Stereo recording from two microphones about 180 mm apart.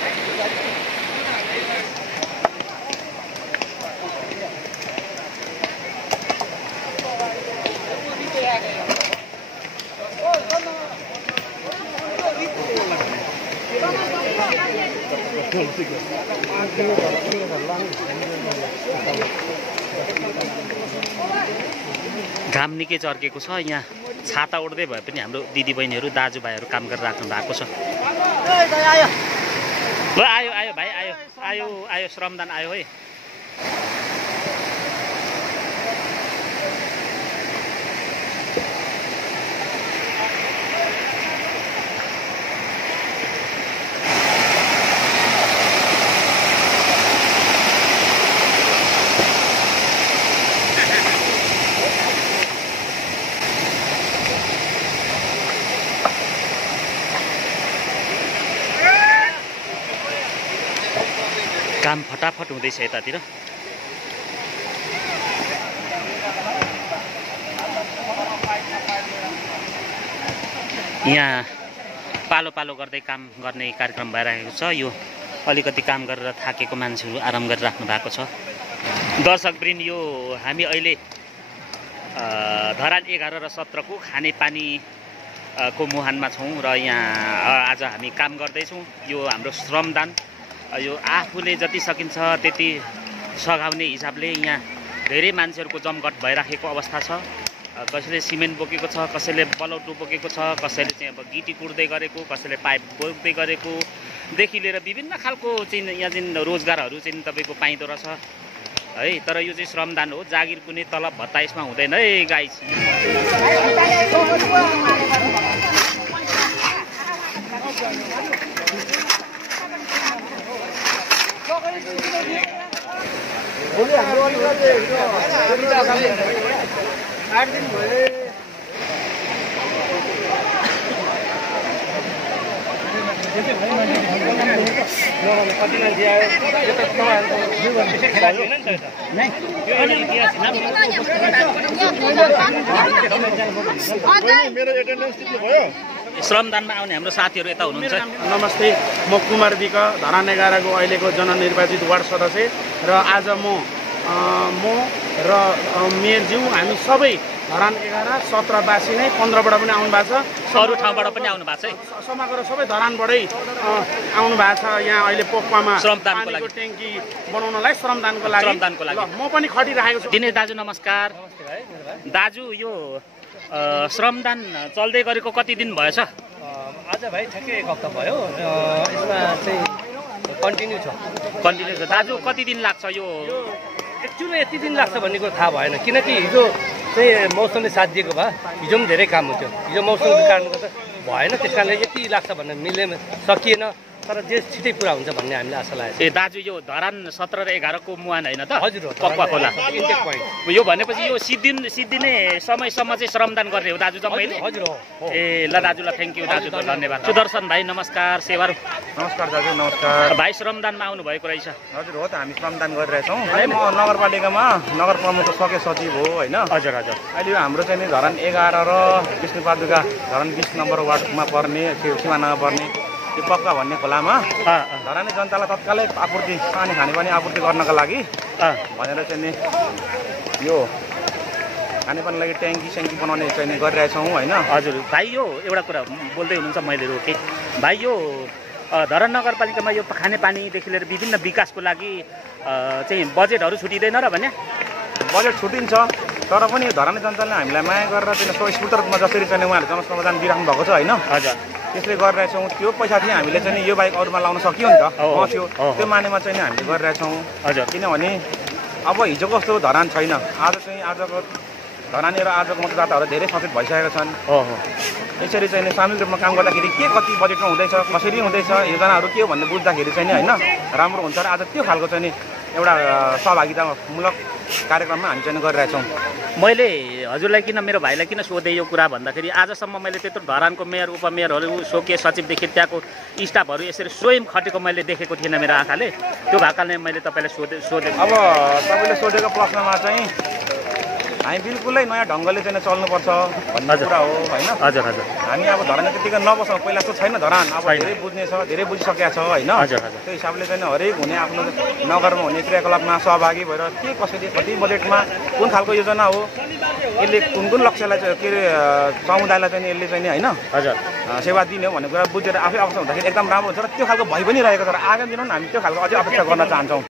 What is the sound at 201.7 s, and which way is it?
Speech, 10° right (ahead or behind).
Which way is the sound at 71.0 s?
10° right (ahead or behind).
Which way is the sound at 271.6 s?
10° right (ahead or behind).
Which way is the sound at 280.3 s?
Centre (ahead or behind).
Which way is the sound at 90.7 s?
Centre (ahead or behind).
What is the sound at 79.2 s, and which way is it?
Speech, centre (ahead or behind).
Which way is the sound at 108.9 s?
Centre (ahead or behind).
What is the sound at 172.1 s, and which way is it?
Speech, 5° right (ahead or behind).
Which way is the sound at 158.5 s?
10° right (ahead or behind).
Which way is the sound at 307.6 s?
Centre (ahead or behind).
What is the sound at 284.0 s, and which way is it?
Speech, centre (ahead or behind).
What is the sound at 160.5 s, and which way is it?
Speech, 5° left (ahead or behind).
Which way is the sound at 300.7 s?
5° right (ahead or behind).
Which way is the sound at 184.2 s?
5° right (ahead or behind).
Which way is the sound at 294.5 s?
10° left (ahead or behind).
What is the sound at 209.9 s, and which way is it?
Speech, 5° right (ahead or behind).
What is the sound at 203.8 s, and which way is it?
Speech, 5° right (ahead or behind).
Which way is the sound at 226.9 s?
5° right (ahead or behind).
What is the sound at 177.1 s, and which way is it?
Speech, 5° right (ahead or behind).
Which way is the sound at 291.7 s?
5° right (ahead or behind).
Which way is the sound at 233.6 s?
5° right (ahead or behind).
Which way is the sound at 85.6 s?
Centre (ahead or behind).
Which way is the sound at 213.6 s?
Centre (ahead or behind).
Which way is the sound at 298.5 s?
5° right (ahead or behind).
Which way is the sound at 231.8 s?
15° right (ahead or behind).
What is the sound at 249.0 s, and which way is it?
A man's voice, centre (ahead or behind).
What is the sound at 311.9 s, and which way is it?
Speech, 5° left (ahead or behind).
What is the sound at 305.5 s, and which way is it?
Speech, centre (ahead or behind).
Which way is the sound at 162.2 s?
10° right (ahead or behind).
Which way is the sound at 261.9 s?
5° right (ahead or behind).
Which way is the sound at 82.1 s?
5° left (ahead or behind).